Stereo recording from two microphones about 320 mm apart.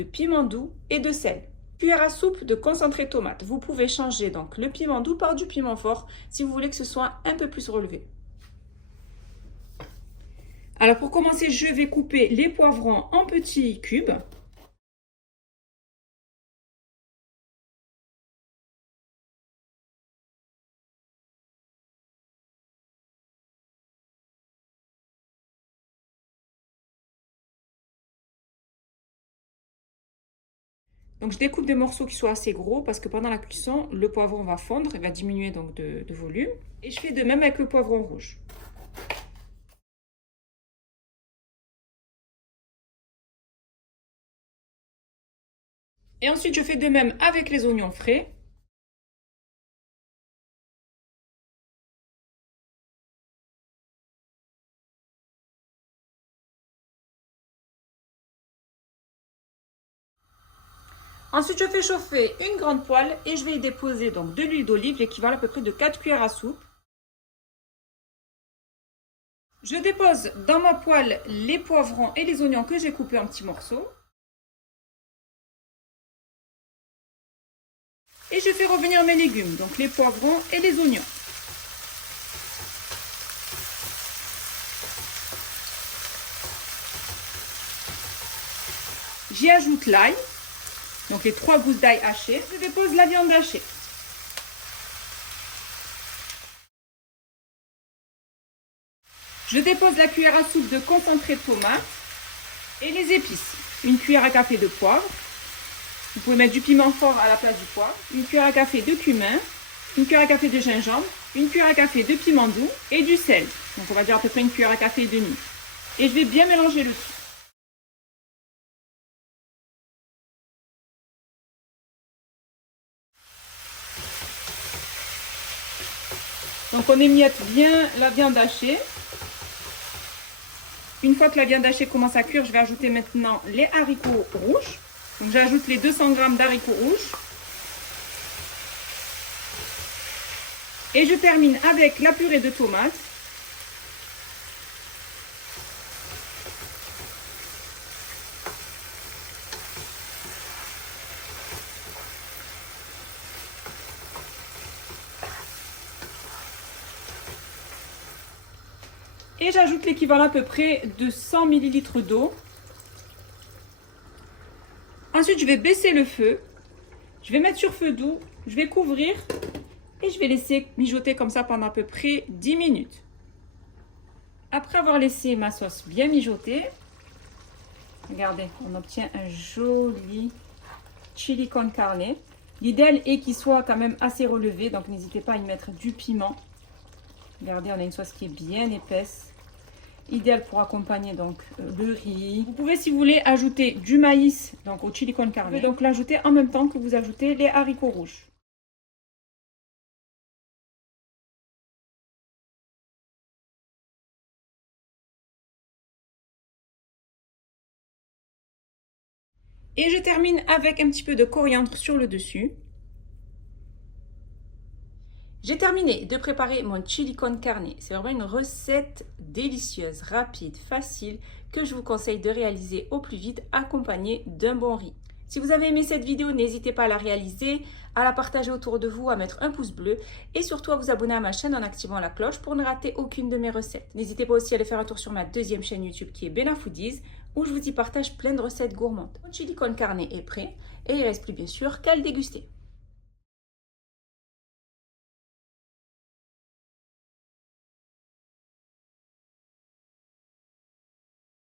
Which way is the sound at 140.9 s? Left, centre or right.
Left.